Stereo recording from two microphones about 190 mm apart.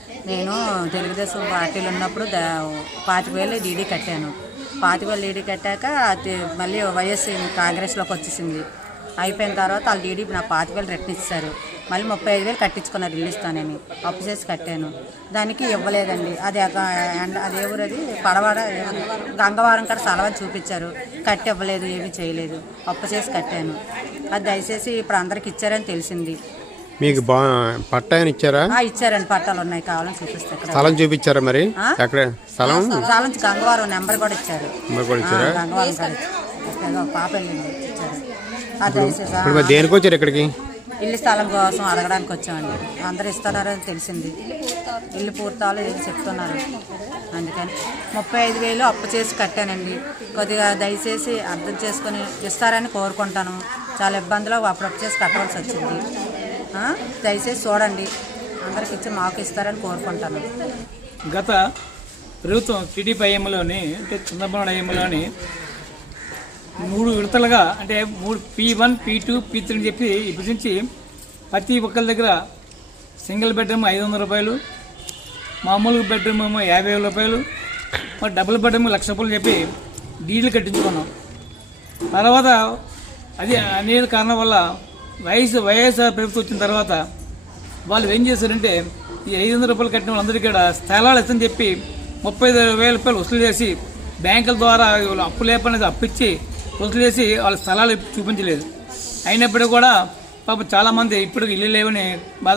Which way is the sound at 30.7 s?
Centre (ahead or behind).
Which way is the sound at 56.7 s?
15° left (ahead or behind).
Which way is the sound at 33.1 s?
10° left (ahead or behind).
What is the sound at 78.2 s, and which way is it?
Speech, 15° left (ahead or behind).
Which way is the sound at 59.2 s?
15° left (ahead or behind).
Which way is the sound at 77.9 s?
Centre (ahead or behind).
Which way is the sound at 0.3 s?
15° left (ahead or behind).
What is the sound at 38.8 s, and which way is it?
A woman's voice, 20° left (ahead or behind).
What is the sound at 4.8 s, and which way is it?
A woman's voice, 10° left (ahead or behind).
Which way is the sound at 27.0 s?
Centre (ahead or behind).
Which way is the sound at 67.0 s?
15° left (ahead or behind).